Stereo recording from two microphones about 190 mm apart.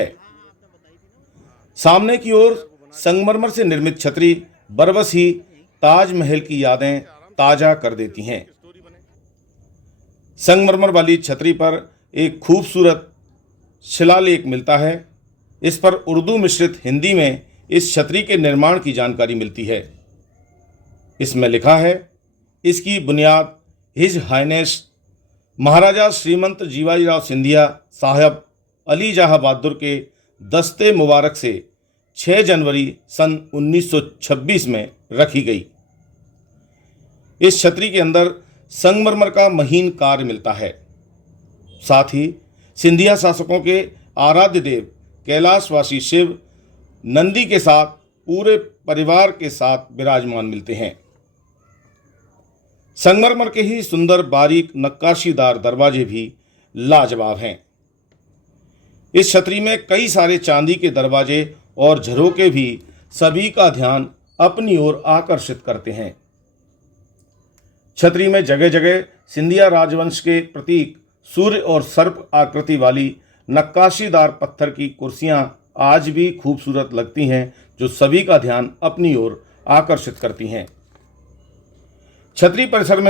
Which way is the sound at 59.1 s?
35° right (ahead or behind).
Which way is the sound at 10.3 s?
35° right (ahead or behind).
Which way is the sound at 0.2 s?
45° left (ahead or behind).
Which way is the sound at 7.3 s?
35° right (ahead or behind).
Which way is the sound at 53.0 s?
35° right (ahead or behind).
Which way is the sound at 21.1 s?
35° right (ahead or behind).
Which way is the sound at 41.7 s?
40° right (ahead or behind).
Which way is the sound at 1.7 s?
35° right (ahead or behind).